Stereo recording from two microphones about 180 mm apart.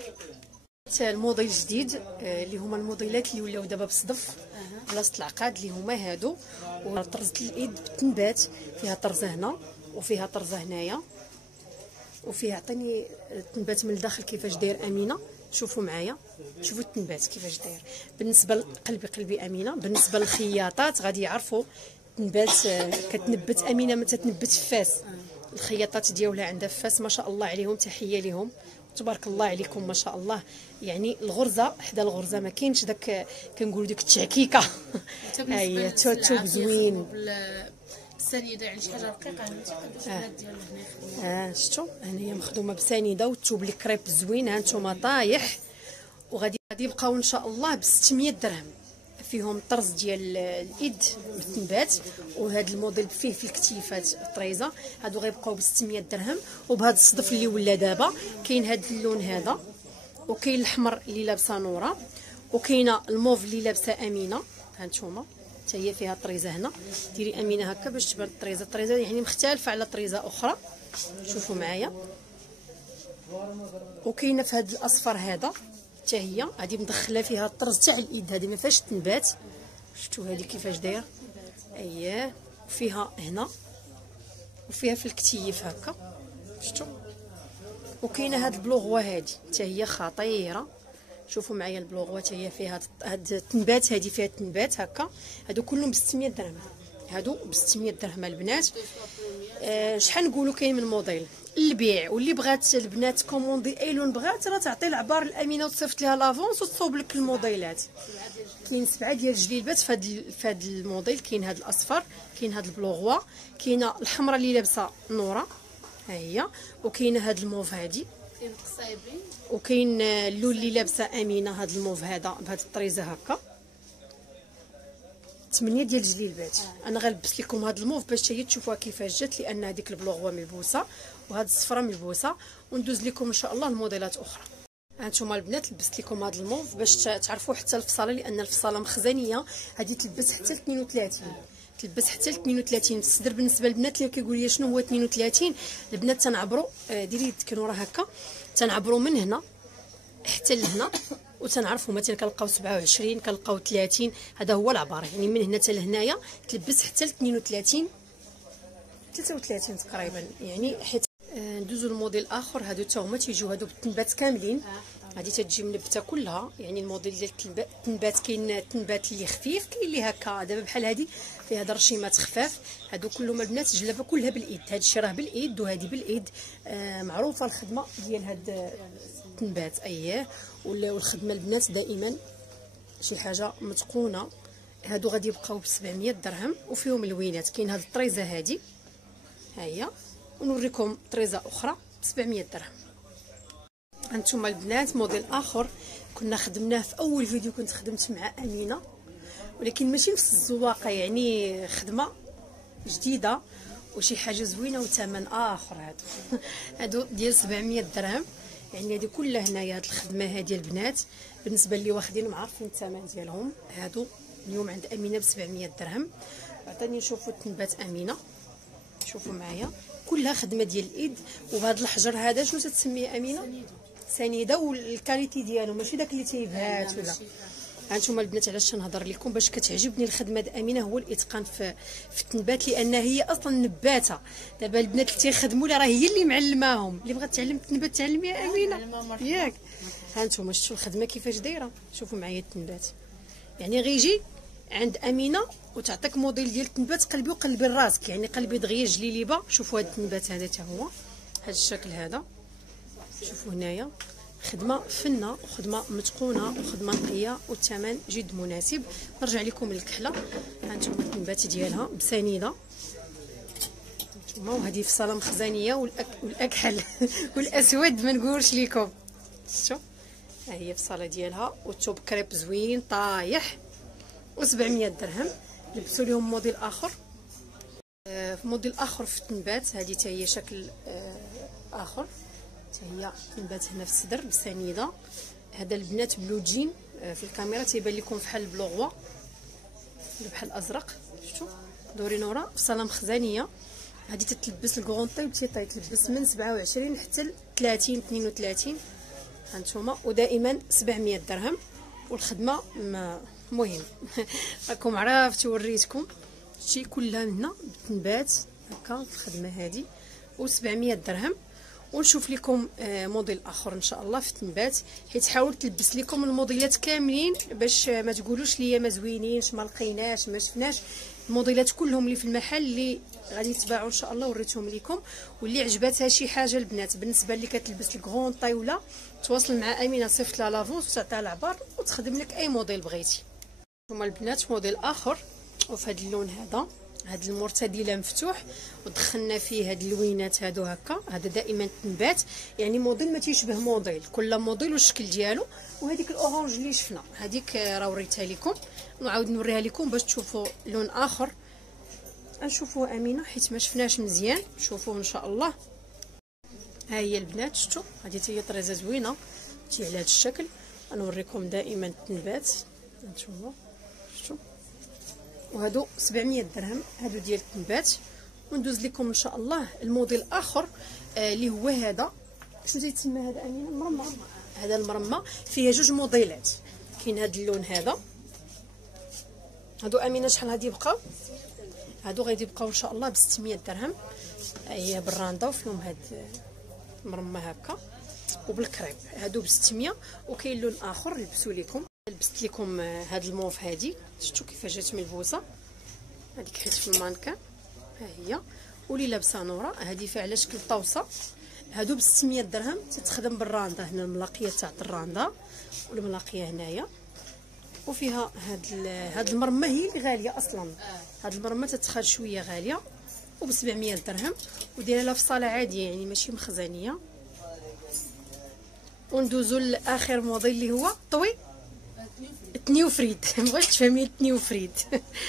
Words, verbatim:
الموديل الجديد اللي هما الموديلات اللي ولاو دابا بالصدف بلاصه العقاد اللي هما هادو. وطرزه الايد بالتنبات، فيها طرزه هنا وفيها طرزه هنايا، وفيها عطيني التنبات من الداخل كيفاش داير امينه. شوفوا معايا، شوفوا التنبات كيفاش داير. بالنسبه لقلبي قلبي امينه، بالنسبه للخياطات غادي يعرفوا التنبات كتنبت امينه ما تتنبت في فاس. الخياطات ديالها عندها في فاس ما شاء الله عليهم، تحيه لهم تبارك الله عليكم ما شاء الله. يعني الغرزه حدا الغرزه ما كاينش داك كنقولوا ديك التعكيكه. اي توب زوين السنيده، يعني شي حاجه رقيقه هنا ديال هنا. اه شفتوا هنايا مخدومه بسنيده والثوب لي كريب زوين. ها نتوما طايح، وغادي غادي يبقاو ان شاء الله ب ستمية درهم. فيهم الطرز ديال الايد بالتنبات، وهذا الموديل فيه في الكتيفات الطريزه. هادو غيبقاو ب ستمية درهم. وبهذا الصدف اللي ولا دابا كاين هذا اللون هذا، وكاين الاحمر اللي لابسه نوره، وكاينه الموف اللي لابسه امينه. ها نتوما حتى هي فيها طريزه هنا، ديري امينه هكا باش تبان الطريزه. الطريزه يعني مختلفه على طريزه اخرى. شوفوا معايا. وكاينه في هذا الاصفر هذا حتى هي غادي مدخله فيها الطرز تاع الايد، هذه ما فيهاش التنبات. شفتوا هذه كيفاش دايره؟ اييه، وفيها هنا وفيها في الكتيف هكا. شفتوا؟ وكاينه هاد البلوغوا هذه حتى هي خطيره. شوفوا معايا البلوغوا حتى هي فيها هاد التنبات، هذه فيها التنبات هكا. هادو كلهم ب ستمية درهم، هادو ب ستمية درهم البنات. آه شحال نقولوا كاين من موديل البيع. واللي بغات البنات كوموندي اي لون بغات راه تعطي العبار الامينه وتصيفط ليها لافونس وتصوب لك الموديلات. كاين سبعه ديال الجليبات في هذا في هذا الموديل. كاين هذا الاصفر، كاين هذا البلوغوا، كاينه الحمراء اللي لابسه نوره ها هي، وكاينه هذا الموف هذه، كاين القصايبين، وكاين اللون اللي لابسه امينه هذا الموف هذا بهذه الطريزه هكا. ثمانية ديال الجليبات. انا غنلبس لكم هذا الموف باش هي تشوفوها كيفاش جات، لان هذيك البلوغوا ملبوسه وهاد الصفراء ملبوسه. وندوز لكم ان شاء الله الموديلات اخرى. هانتوما البنات لبست لكم هذا الموف باش تعرفوا حتى الفصاله، لان الفصاله مخزنيه. هذه تلبس حتى ل اثنين وثلاثين، تلبس حتى ل اثنين وثلاثين في الصدر. بالنسبه للبنات اللي كيقول لي شنو هو اثنين وثلاثين، البنات تنعبروا ديري يدك نورا هكا، تنعبروا من هنا حتى لهنا وتنعرفوا مثلا كنلقاو سبعة وعشرين، كنلقاو ثلاثين. هذا هو العبار، يعني من هنا حتى لهنايا تلبس حتى ل اثنين وثلاثين ثلاثة وثلاثين تقريبا. يعني حيت آه ندوزو الموديل اخر. هادو حتى هما تيجيو هادو بالتنبات كاملين. هادي تتجي منبته كلها، يعني الموديل ديال التنبات كاين التنبات اللي خفيف، كاين اللي هكا دابا بحال هادي فيها هاد الرشيمات خفاف. هادو كلهم البنات جلابه كلها بالايد. هادشي راه بالايد وهادي بالايد. آه معروفه الخدمه ديال هاد التنبات. اييه، والخدمه البنات دائما شي حاجه متقونه. هادو غادي يبقاو ب سبعمية درهم وفيهم الوينات. كاين هاد الطريزه هادي ها هي، ونوريكم طريزه اخرى ب سبعمية درهم. هانتوما البنات موديل اخر كنا خدمناه في اول فيديو، كنت خدمت مع امينه، ولكن ماشي نفس الزواقه، يعني خدمه جديده وشي حاجه زوينه وثمن اخر. هادو هادو ديال سبعمية درهم. يعني هذه كلها هنايا هاد الخدمه هذه البنات بالنسبه اللي واخدين عارفين الثمن ديالهم. هادو اليوم عند امينه ب سبعمية درهم. عطيني نشوفوا التنبات امينه. شوفوا معايا كلها خدمه ديال الايد. وبهذا الحجر هذا شنو تتسميه امينه؟ سنيده. والكاليتي ديالو ماشي داك اللي تيبهات ولا. هانتوما البنات علاش تنهضر لكم باش كتعجبني الخدمه د امينه هو الاتقان في في التنبات، لان هي اصلا نباته. دابا البنات اللي تيخدموا لها راه هي اللي معلماهم. اللي بغات تعلم التنبات تعلم يا امينه ياك. هانتوما شفتوا الخدمه كيفاش دايره. شوفوا معايا التنبات، يعني غيجي عند امينه وتعطيك موديل ديال التنبات قلبي وقلبي راسك، يعني قلبي دغيا جليليبه. شوفوا هذا التنبات هذا حتى هو هذا الشكل هذا. شوفوا هنايا خدمه فنه وخدمه متقونه وخدمه نقيه والثمن جد مناسب. نرجع لكم للكحله. هانتوما التنبات ديالها بسنيده هانتوما، وهذه في صاله مخزنيه والأك... والاكحل والاسود ما نقولش لكم. شفتوا ها هي في الصاله ديالها والثوب كريب زوين طايح وسبعمية درهم. لبسوا لهم موديل اخر آه في موديل اخر في التنبات. هذه حتى هي شكل آه اخر حتى هي تنبات هنا في الصدر بسنيده. هذا البنات بلو جين آه في الكاميرا تيبان لكم بحال البلوغوا ولا بحال الازرق. شفتوا دوري نورا في صاله مخزنيه. هذه تتلبس الكغونطي وتيطاي تلبس من سبعة وعشرين حتى ل ثلاثين اثنين وثلاثين هانتوما، ودائما سبعمية درهم. والخدمه مهم راكم عرفت وريتكم شي كلها من هنا بالتنبات هكا في الخدمه هذه وسبعمية درهم. ونشوف لكم موديل اخر ان شاء الله في التنبات، حيت حاولت تلبس لكم الموديلات كاملين باش ما تقولوش ليا ما زوينينش ما لقيناش ما شفناش. الموديلات كلهم اللي في المحل اللي غادي يتباعوا ان شاء الله وريتهم لكم. واللي عجباتها شي حاجه البنات بالنسبه اللي كتلبس الكغون طاوله تواصل مع امينه صيفط لها لافونس وتعطيها العبار وتخدم لك اي موديل بغيتي. هما البنات موديل اخر وفي هذا اللون هذا، هاد المرتدله مفتوح ودخلنا فيه هاد اللوينات هادو هكا. هذا دائما تنبات، يعني موديل ما تيشبه موديل، كل موديل والشكل ديالو. وهذيك الاورانج اللي شفنا هذيك راه وريتها لكم ونعاود نوريها لكم باش تشوفوا لون اخر. نشوفوا امينه حيت ما شفناش مزيان، شوفوه ان شاء الله. ها هي البنات شفتوا هذه حتى هي طريزه زوينه تي على هذا الشكل. غنوريكم دائما التنبات هانتوما شفتوا، وهادو سبعمية درهم هادو ديال التنبات. وندوز لكم ان شاء الله الموديل اخر آه اللي هو هذا. شنو تيتسمى هذا امينه؟ المرمى. هذا المرمى فيها جوج موديلات، كاين هذا اللون هذا. هادو امينه شحال غادي يبقاو؟ هادو غادي يبقاو ان شاء الله ب ستمية درهم. هي بالراندا وفيهم هاد المرمى هكا وبالكريب. هادو ب ستمية. وكاين لون اخر لبسوا لكم، لبست لكم هاد الموف هادي شفتوا كيفاش جات ملبوسه. هذيك حيت في المانكان ها هي. واللي لابسه نورا هذه فيها على شكل طوسه. هادو ب ستمية درهم. تتخدم بالراندا هنا الملاقيه تاع الراندا والملاقيه هنايا. وفيها هاد هاد المرمى هي اللي غاليه اصلا. هاد المرمى تتخرج شويه غاليه وب سبعمية درهم ودايره لها في صاله عاديه يعني ماشي مخزنيه. وندوزو لاخر موديل اللي هو طوي التنيوفريد. مبغيتش تفهمي التنيوفريد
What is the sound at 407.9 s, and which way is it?
A woman's voice, 5° left (ahead or behind).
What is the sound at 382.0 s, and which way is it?
Speech, 5° left (ahead or behind).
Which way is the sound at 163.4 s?
15° left (ahead or behind).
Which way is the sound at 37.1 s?
65° left (ahead or behind).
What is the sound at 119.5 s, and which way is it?
A woman's voice, centre (ahead or behind).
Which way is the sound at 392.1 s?
Centre (ahead or behind).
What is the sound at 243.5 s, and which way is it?
Speech, centre (ahead or behind).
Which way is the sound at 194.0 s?
Centre (ahead or behind).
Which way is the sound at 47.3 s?
5° left (ahead or behind).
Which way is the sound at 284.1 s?
10° left (ahead or behind).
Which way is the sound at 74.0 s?
15° left (ahead or behind).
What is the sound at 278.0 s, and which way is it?
Speech, 5° left (ahead or behind).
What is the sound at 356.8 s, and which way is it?
Speech, centre (ahead or behind).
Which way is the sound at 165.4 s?
5° left (ahead or behind).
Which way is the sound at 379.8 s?
5° left (ahead or behind).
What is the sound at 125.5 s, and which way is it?
A woman's voice, 15° left (ahead or behind).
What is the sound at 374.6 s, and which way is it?
Speech, 5° right (ahead or behind).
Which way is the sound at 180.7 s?
25° left (ahead or behind).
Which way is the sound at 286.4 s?
20° left (ahead or behind).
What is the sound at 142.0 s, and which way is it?
Speech, centre (ahead or behind).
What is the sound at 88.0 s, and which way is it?
A woman's voice, 10° left (ahead or behind).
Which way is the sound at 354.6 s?
Centre (ahead or behind).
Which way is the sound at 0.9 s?
10° left (ahead or behind).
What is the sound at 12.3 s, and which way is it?
Speech, 5° left (ahead or behind).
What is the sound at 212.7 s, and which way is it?
A woman's voice, 15° left (ahead or behind).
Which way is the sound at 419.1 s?
Centre (ahead or behind).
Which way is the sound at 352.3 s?
15° left (ahead or behind).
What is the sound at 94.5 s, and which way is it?
Speech, centre (ahead or behind).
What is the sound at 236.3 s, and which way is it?
Speech, centre (ahead or behind).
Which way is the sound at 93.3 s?
15° left (ahead or behind).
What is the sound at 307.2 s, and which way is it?
A woman's voice, 5° left (ahead or behind).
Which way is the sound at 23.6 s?
Centre (ahead or behind).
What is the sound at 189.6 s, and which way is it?
A woman's voice, 5° left (ahead or behind).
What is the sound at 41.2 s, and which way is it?
A woman's voice, 15° left (ahead or behind).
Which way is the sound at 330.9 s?
10° left (ahead or behind).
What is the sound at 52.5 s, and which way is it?
A woman's voice, 15° left (ahead or behind).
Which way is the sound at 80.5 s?
5° left (ahead or behind).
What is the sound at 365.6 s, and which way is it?
Speech, 20° left (ahead or behind).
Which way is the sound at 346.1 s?
15° left (ahead or behind).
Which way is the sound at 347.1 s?
Centre (ahead or behind).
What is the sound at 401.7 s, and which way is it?
A woman's voice, 10° left (ahead or behind).